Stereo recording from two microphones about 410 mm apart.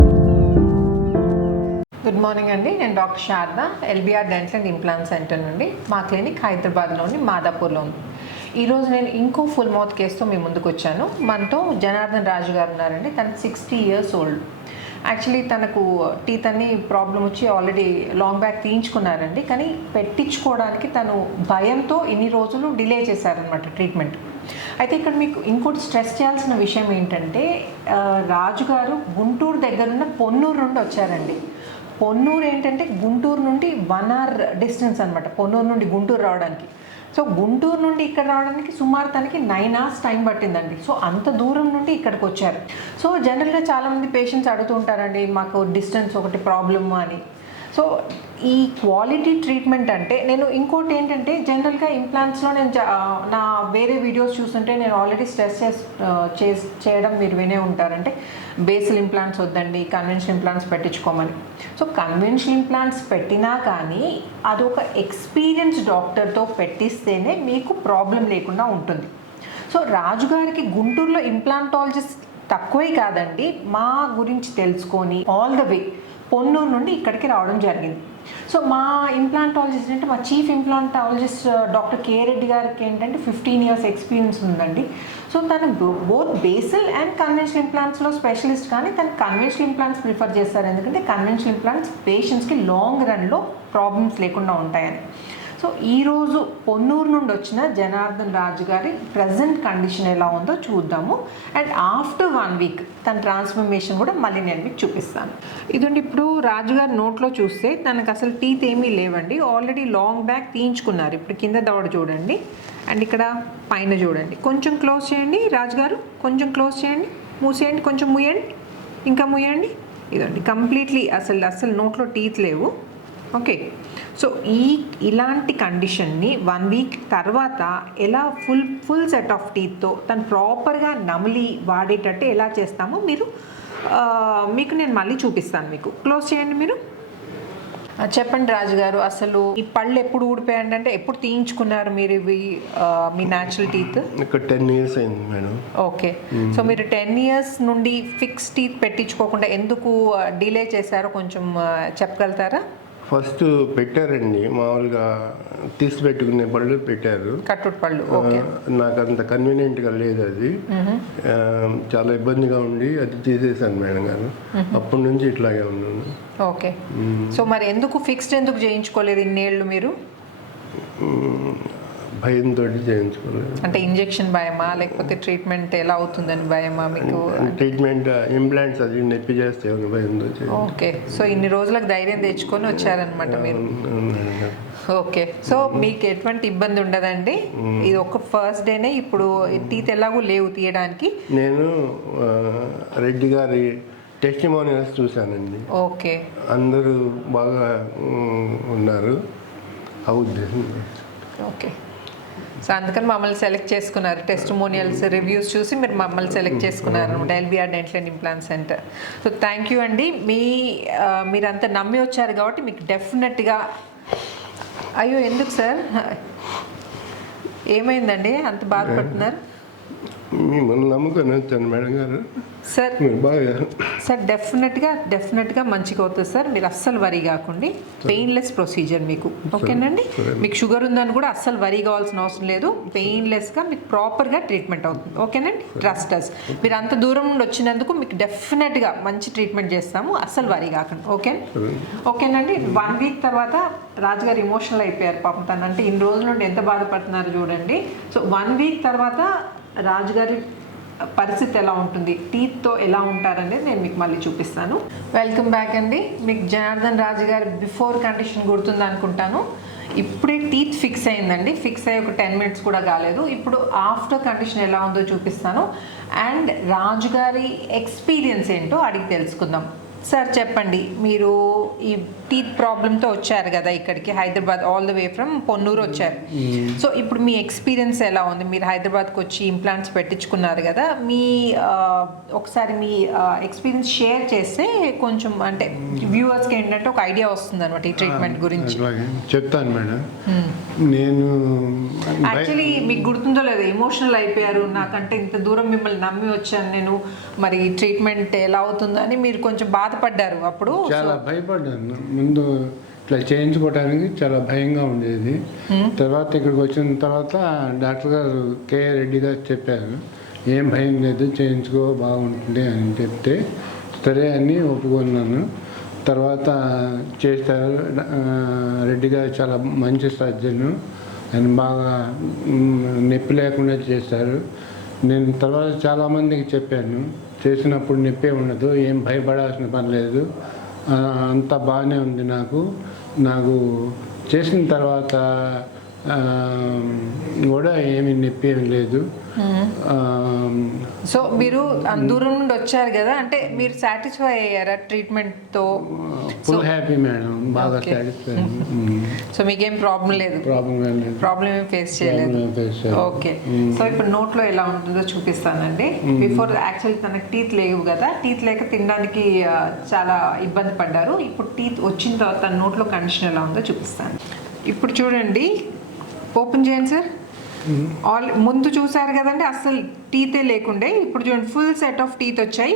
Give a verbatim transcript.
Good morning అండి, నేను doctor Sharada, LBR dental and implant centre నుండి. మా క్లినిక్ హైదరాబాద్లోని మాదాపూర్లో ఉంది. ఈరోజు నేను ఇంకో ఫుల్ మౌత్ కేసుతో మీ ముందుకు వచ్చాను. మనతో జనార్దన్ రాజు గారు ఉన్నారండి. తను సిక్స్టీ ఇయర్స్ ఓల్డ్. యాక్చువల్లీ తనకు టీత్ అన్ని ప్రాబ్లం వచ్చి ఆల్రెడీ లాంగ్ బ్యాక్ తీయించుకున్నారండి, కానీ పెట్టించుకోవడానికి తను భయంతో ఇన్ని రోజులు డిలే చేశారనమాట ట్రీట్మెంట్. అయితే ఇక్కడ మీకు ఇంకోటి స్ట్రెస్ చేయాల్సిన విషయం ఏంటంటే, రాజు గారు గుంటూరు దగ్గరున్న పొన్నూరు నుండి వచ్చారండి. పొన్నూరు ఏంటంటే గుంటూరు నుండి వన్ అవర్ డిస్టెన్స్ అనమాట, పొన్నూరు నుండి గుంటూరు రావడానికి. సో గుంటూరు నుండి ఇక్కడ రావడానికి సుమారు తనకి నైన్ అవర్స్ టైం పట్టిందండి. సో అంత దూరం నుండి ఇక్కడికి వచ్చారు. సో జనరల్గా చాలామంది పేషెంట్స్ అడుగుతూ ఉంటారండి, మాకు డిస్టెన్స్ ఒకటి ప్రాబ్లము అని. సో ఈ క్వాలిటీ ట్రీట్మెంట్ అంటే, నేను ఇంకోటి ఏంటంటే జనరల్గా ఇంప్లాంట్స్లో నేను నా వేరే వీడియోస్ చూస్తుంటే నేను ఆల్రెడీ స్ట్రెస్ చేసి చేయడం మీరు వినే ఉంటారంటే, బేసిల్ ఇంప్లాంట్స్ వద్దండి, conventional implants పెట్టించుకోమని. So conventional implants పెట్టినా కానీ అదొక ఎక్స్పీరియన్స్ డాక్టర్తో పెట్టిస్తేనే మీకు ప్రాబ్లం లేకుండా ఉంటుంది. సో రాజుగారికి గుంటూరులో ఇంప్లాంటాలజిస్ట్ తక్కువే కాదండి, మా గురించి తెలుసుకొని ఆల్ ద వే పొన్నూరు నుండి ఇక్కడికి రావడం జరిగింది. సో మా ఇంప్లాంటాలజిస్ట్ అంటే మా చీఫ్ ఇంప్లాంటాలజిస్ట్ డాక్టర్ కే రెడ్డి గారికి ఏంటంటే ఫిఫ్టీన్ ఇయర్స్ ఎక్స్పీరియన్స్ ఉందండి. సో తను both basil and conventional ఇంప్లాంట్స్లో specialist, కానీ తను కన్వెన్షనల్ ఇంప్లాంట్స్ ప్రిఫర్ చేస్తారు. ఎందుకంటే కన్వెన్షనల్ ఇంప్లాంట్స్ పేషెంట్స్కి లాంగ్ రన్లో ప్రాబ్లమ్స్ లేకుండా ఉంటాయని. సో ఈరోజు పొన్నూరు నుండి వచ్చిన జనార్దన్ రాజు గారి ప్రజెంట్ కండిషన్ ఎలా ఉందో చూద్దాము. అండ్ ఆఫ్టర్ వన్ వీక్ తన ట్రాన్స్ఫర్మేషన్ కూడా మళ్ళీ నేను మీకు చూపిస్తాను. ఇదండి, ఇప్పుడు రాజుగారి నోట్లో చూస్తే తనకు అసలు టీత్ ఏమీ లేవండి. Already long back తీయించుకున్నారు. ఇప్పుడు కింద దవడ చూడండి, అండ్ ఇక్కడ పైన చూడండి. కొంచెం క్లోజ్ చేయండి రాజుగారు, కొంచెం క్లోజ్ చేయండి, మూసేయండి, కొంచెం ముయ్యండి, ఇంకా ముయ్యండి. ఇదండి కంప్లీట్లీ అసలు అసలు నోట్లో టీత్ లేవు. ఓకే, సో ఈ ఇలాంటి కండిషన్ని వన్ వీక్ తర్వాత ఎలా ఫుల్ ఫుల్ సెట్ ఆఫ్ టీత్తో తను ప్రాపర్గా నమిలి వాడేటట్టు ఎలా చేస్తామో మీరు మీకు నేను మళ్ళీ చూపిస్తాను. మీకు క్లోజ్ చేయండి. మీరు చెప్పండి రాజుగారు, అసలు ఈ పళ్ళు ఎప్పుడు ఊడిపోయాయండి? అంటే ఎప్పుడు తీయించుకున్నారు మీరు ఇవి మీ న్యాచురల్ టీత్? టెన్ ఇయర్స్ అయింది మేడం. ఓకే, సో మీరు టెన్ ఇయర్స్ నుండి ఫిక్స్ టీత్ పెట్టించుకోకుండా ఎందుకు డిలే చేశారో కొంచెం చెప్పగలుగుతారా? ఫస్ట్ పెట్టారండి, మామూలుగా తీసి పెట్టుకునే పళ్ళు పెట్టారు, కట్టుడు పళ్ళు. నాకు అంత కన్వీనియంట్గా లేదు, అది చాలా ఇబ్బందిగా ఉండి అది తీసేసాను మేడం గారు. అప్పటి నుంచి ఇట్లాగే ఉన్నాను. ఓకే, సో మరి ఎందుకు ఫిక్స్డ్ ఎందుకు చేయించుకోలేదు ఇన్నేళ్ళు మీరు? భయంతో చేయించుకోలేదు. అంటే ఇంజెక్షన్ భయమా, లేకపోతే ట్రీట్మెంట్ ఎలా అవుతుందని భయమా మీకు? ట్రీట్మెంట్ ఇంప్లాంట్స్ అది నొప్పి చేస్తే భయంతో. ఓకే, సో ఇన్ని రోజులకు ధైర్యం తెచ్చుకొని వచ్చారనమాట మీరు. ఓకే, సో మీకు ఎటువంటి ఇబ్బంది ఉండదండి. ఇది ఒక ఫస్ట్ డేనే. ఇప్పుడు టీత్ ఎలాగో లేవు తీయడానికి. నేను రెడ్డి గారి టెస్టిమోనియల్స్ చూశానండి. ఓకే, అందరూ బాగా ఉన్నారు. అవుద్ది. ఓకే, సో అందుకని మమ్మల్ని సెలెక్ట్ చేసుకున్నారు. టెస్టిమోనియల్స్ రివ్యూస్ చూసి మీరు మమ్మల్ని సెలెక్ట్ చేసుకున్నారు అనమాట, LBR dental and implant centre. So thank you అండి. మీ మీరంతా నమ్మి వచ్చారు కాబట్టి మీకు డెఫినెట్గా. అయ్యో ఎందుకు సార్, ఏమైందండి అంత బాధపడుతున్నారు? మిమ్మల్ని నమ్ముకొని వచ్చాను మేడం గారు. సార్ బాగా సార్ డెఫినెట్గా డెఫినెట్గా మంచిగా అవుతుంది సార్, మీరు అస్సలు వరీ కాకండి. పెయిన్లెస్ ప్రొసీజర్ మీకు, ఓకేనండి? మీకు షుగర్ ఉందని కూడా అస్సలు వరీ కావాల్సిన అవసరం లేదు. పెయిన్లెస్గా మీకు ప్రాపర్గా ట్రీట్మెంట్ అవుతుంది, ఓకేనండి? ట్రస్ట్ అస్. మీరు అంత దూరం నుండి వచ్చినందుకు మీకు డెఫినెట్గా మంచి ట్రీట్మెంట్ చేస్తాము, అస్సలు వరీ కాకండి. ఓకే ఓకేనండి. వన్ వీక్ తర్వాత రాజుగారు ఇమోషనల్ అయిపోయారు పాపం. తను అంటే ఇన్ని రోజుల నుండి ఎంత బాధపడుతున్నారు చూడండి. సో వన్ వీక్ తర్వాత రాజుగారి పరిస్థితి ఎలా ఉంటుంది, టీత్తో ఎలా ఉంటారనేది నేను మీకు మళ్ళీ చూపిస్తాను. వెల్కమ్ బ్యాక్ అండి. మీకు జనార్దన్ రాజు గారి బిఫోర్ కండిషన్ గుర్తుంది అనుకుంటాను. ఇప్పుడే టీత్ ఫిక్స్ అయిందండి, ఫిక్స్ అయ్యి ఒక టెన్ మినిట్స్ కూడా కాలేదు. ఇప్పుడు ఆఫ్టర్ కండిషన్ ఎలా ఉందో చూపిస్తాను. అండ్ రాజుగారి ఎక్స్పీరియన్స్ ఏంటో అడిగి తెలుసుకుందాం. సార్ చెప్పండి, మీరు ఈ టీత్ ప్రాబ్లంతో వచ్చారు కదా ఇక్కడికి, Hyderabad all the way from Ponnuru వచ్చారు. సో ఇప్పుడు మీ ఎక్స్పీరియన్స్ ఎలా ఉంది? మీరు హైదరాబాద్కి వచ్చి ఇంప్లాంట్స్ పెట్టించుకున్నారు కదా, మీ ఒకసారి మీ ఎక్స్పీరియన్స్ షేర్ చేస్తే కొంచెం అంటే వ్యూవర్స్కి ఏంటంటే ఒక ఐడియా వస్తుంది అనమాట ఈ ట్రీట్మెంట్ గురించి. చెప్తాను మేడం. నేను యాక్చువల్లీ మీకు గుర్తుందో లేదో ఎమోషనల్ అయిపోయారు. నాకంటే ఇంత దూరం మిమ్మల్ని నమ్మి వచ్చాను నేను, మరి ట్రీట్మెంట్ ఎలా అవుతుందని మీరు కొంచెం బాధపడ్డారు అప్పుడు. చాలా భయపడ్డాను ముందు, ఇట్లా చేయించుకోవడానికి చాలా భయంగా ఉండేది. తర్వాత ఇక్కడికి వచ్చిన తర్వాత డాక్టర్ గారు కే రెడ్డి గారు చెప్పారు, ఏం భయం లేదు చేయించుకో బాగుంటుంది అని చెప్తే సరే అని ఒప్పుకున్నాను. తర్వాత చేస్తారు. రెడ్డి గారు చాలా మంచి సర్జను, ఆయన బాగా నొప్పి లేకుండా చేస్తారు. నేను తర్వాత చాలామందికి చెప్పాను, చేసినప్పుడు నొప్పి ఉండదు, ఏం భయపడాల్సిన పని లేదు, అంతా బాగానే ఉంది. నాకు నాకు చేసిన తర్వాత కూడా ఏమి నొప్పి ఏమి లేదు. సో మీరు దూరం నుండి వచ్చారు కదా, అంటే మీరు సాటిస్ఫై అయ్యారా ట్రీట్మెంట్తో? ఫుల్ హ్యాపీ మేడం, బాగా సాటిస్ఫై. సో మీకేం ప్రాబ్లం లేదు? ప్రాబ్లం లేదు, ప్రాబ్లం ఏం ఫేస్ చేయలేదు. ఓకే, సో ఇప్పుడు నోట్లో ఎలా ఉంటుందో చూపిస్తానండి. బిఫోర్ యాక్చువల్లీ తనకు టీత్ లేవు కదా, టీత్ లేక తినడానికి చాలా ఇబ్బంది పడ్డారు. ఇప్పుడు టీత్ వచ్చిన తర్వాత తన నోట్లో కండిషన్ ఎలా ఉందో చూపిస్తాను. ఇప్పుడు చూడండి, ఓపెన్ చేయండి సార్. ఆల్ ముందు చూసారు కదండి, అసలు టీతే లేకుండే. ఇప్పుడు చూడండి ఫుల్ సెట్ ఆఫ్ టీత్ వచ్చాయి.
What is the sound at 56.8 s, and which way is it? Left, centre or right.
A woman's voice, right.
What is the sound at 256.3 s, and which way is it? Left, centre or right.
A woman's voice, right.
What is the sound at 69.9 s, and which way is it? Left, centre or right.
A woman's voice, right.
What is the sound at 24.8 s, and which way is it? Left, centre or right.
A woman's voice, right.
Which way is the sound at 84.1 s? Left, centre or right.
Right.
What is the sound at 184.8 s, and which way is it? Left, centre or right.
A woman's voice, right.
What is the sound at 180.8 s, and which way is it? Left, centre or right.
Speech, right.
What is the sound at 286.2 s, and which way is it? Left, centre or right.
A woman's voice, right.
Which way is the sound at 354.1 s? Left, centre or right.
Right.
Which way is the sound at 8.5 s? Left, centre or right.
Right.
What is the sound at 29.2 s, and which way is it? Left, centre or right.
A woman's voice, right.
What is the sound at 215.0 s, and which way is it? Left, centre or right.
A woman's voice, right.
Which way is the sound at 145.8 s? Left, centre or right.
Right.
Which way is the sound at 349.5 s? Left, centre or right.
Right.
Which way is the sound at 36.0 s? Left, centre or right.
Right.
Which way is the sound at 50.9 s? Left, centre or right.
Right.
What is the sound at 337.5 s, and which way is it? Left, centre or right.
A man's voice, left.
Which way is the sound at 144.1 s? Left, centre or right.
Left.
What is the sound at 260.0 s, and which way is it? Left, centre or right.
A woman's voice, right.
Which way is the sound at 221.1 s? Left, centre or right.
Left.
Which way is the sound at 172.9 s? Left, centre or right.
Left.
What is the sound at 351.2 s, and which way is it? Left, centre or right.
Speech, right.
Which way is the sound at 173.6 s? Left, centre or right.
Right.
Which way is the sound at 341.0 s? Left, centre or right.
Right.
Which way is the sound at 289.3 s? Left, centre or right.
Left.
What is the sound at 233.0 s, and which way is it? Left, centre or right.
A woman's voice, right.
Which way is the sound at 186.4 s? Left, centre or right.
Right.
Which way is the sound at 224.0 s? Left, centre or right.
Right.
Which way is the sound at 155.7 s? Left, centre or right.
Left.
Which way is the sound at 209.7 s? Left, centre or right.
Right.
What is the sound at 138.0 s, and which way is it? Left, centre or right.
A woman's voice, right.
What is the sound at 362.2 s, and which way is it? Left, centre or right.
A woman's voice, right.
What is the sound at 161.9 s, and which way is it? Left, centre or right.
A man's voice, left.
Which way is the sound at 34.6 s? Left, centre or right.
Right.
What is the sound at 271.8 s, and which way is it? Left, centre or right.
A woman's voice, right.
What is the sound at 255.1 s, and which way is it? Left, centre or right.
A woman's voice, right.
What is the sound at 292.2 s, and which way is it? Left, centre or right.
A woman's voice, right.